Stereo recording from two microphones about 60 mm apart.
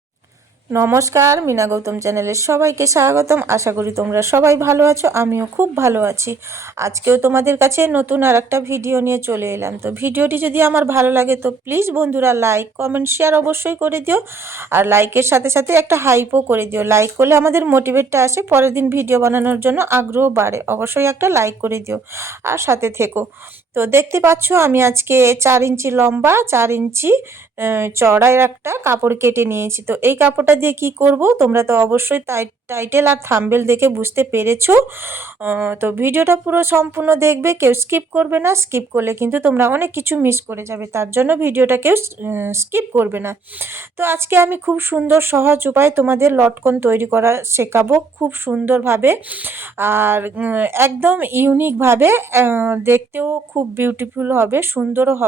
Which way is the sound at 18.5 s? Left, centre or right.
Right.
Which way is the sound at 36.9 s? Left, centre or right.
Right.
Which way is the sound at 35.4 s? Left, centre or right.
Right.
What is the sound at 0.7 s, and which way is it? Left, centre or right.
A woman's voice, right.